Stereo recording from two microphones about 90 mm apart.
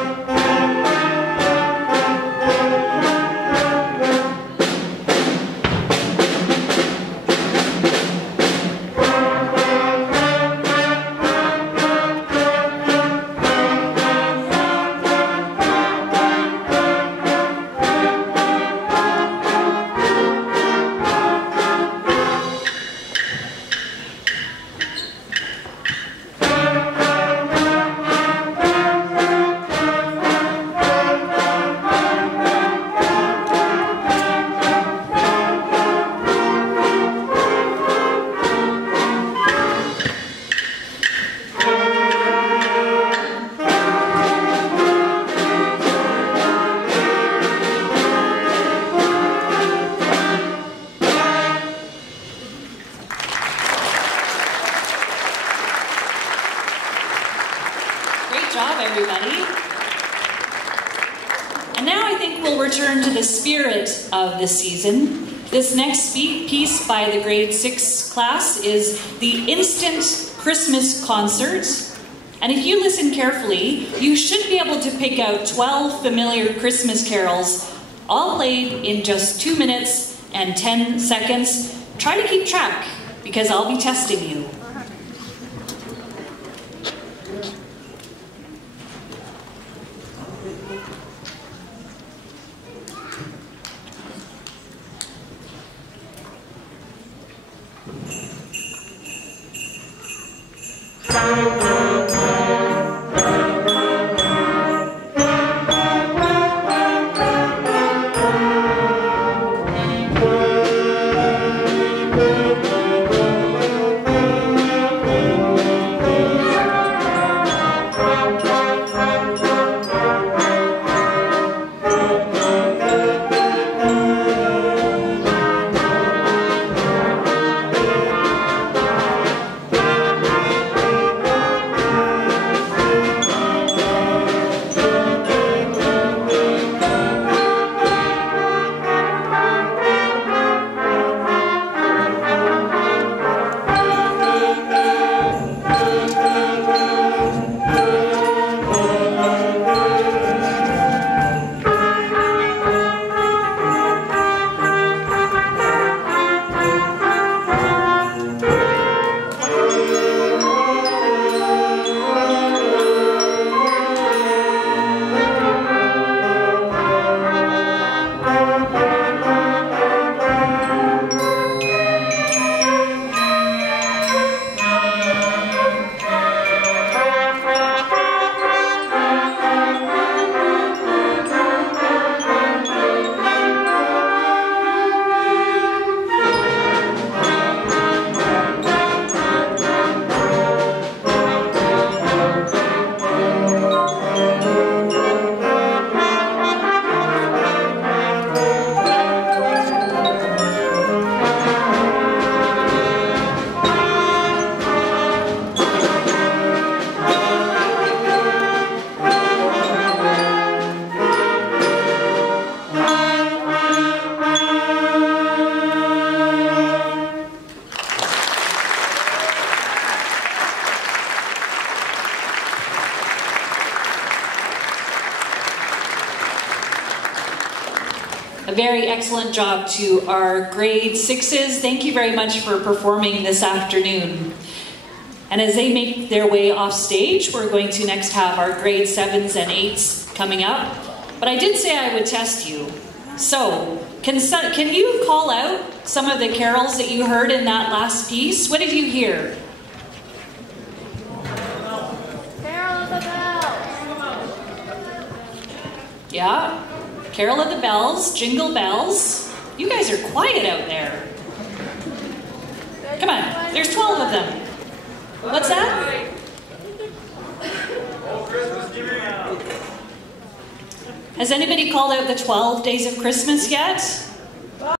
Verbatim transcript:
Everybody. And now I think we'll return to the spirit of the season. This next piece by the grade six class is the Instant Christmas Concert. And if you listen carefully, you should be able to pick out twelve familiar Christmas carols, all played in just two minutes and ten seconds. Try to keep track, because I'll be testing you. A very excellent job to our grade sixes. Thank you very much for performing this afternoon. And as they make their way off stage, we're going to next have our grade sevens and eights coming up. But I did say I would test you. So, can, can you call out some of the carols that you heard in that last piece? What did you hear? Carol of the Bells. Yeah. Carol of the Bells, Jingle Bells. You guys are quiet out there. Come on, there's twelve of them. What's that? Has anybody called out the twelve Days of Christmas yet?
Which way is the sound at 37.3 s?
5° right (ahead or behind).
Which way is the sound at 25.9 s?
5° right (ahead or behind).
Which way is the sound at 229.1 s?
10° right (ahead or behind).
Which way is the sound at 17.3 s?
5° right (ahead or behind).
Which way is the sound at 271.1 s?
5° right (ahead or behind).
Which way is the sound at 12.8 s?
5° right (ahead or behind).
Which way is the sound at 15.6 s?
5° right (ahead or behind).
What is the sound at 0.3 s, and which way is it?
Brass instrument, 5° right (ahead or behind).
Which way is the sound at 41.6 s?
10° right (ahead or behind).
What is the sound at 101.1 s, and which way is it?
Music, 5° right (ahead or behind).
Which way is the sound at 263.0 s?
5° right (ahead or behind).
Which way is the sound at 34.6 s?
5° right (ahead or behind).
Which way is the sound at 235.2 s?
5° right (ahead or behind).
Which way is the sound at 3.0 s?
5° right (ahead or behind).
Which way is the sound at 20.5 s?
5° right (ahead or behind).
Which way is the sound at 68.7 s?
5° right (ahead or behind).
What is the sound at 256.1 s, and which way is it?
A woman's voice, 5° right (ahead or behind).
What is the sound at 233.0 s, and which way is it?
A woman's voice, 5° right (ahead or behind).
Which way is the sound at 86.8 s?
55° left (ahead or behind).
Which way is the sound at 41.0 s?
10° right (ahead or behind).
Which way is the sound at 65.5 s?
5° right (ahead or behind).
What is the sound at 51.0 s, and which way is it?
Brass instrument, 5° right (ahead or behind).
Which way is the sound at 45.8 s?
5° right (ahead or behind).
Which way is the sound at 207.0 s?
Centre (ahead or behind).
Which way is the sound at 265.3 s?
5° right (ahead or behind).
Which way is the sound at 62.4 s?
5° right (ahead or behind).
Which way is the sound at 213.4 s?
5° right (ahead or behind).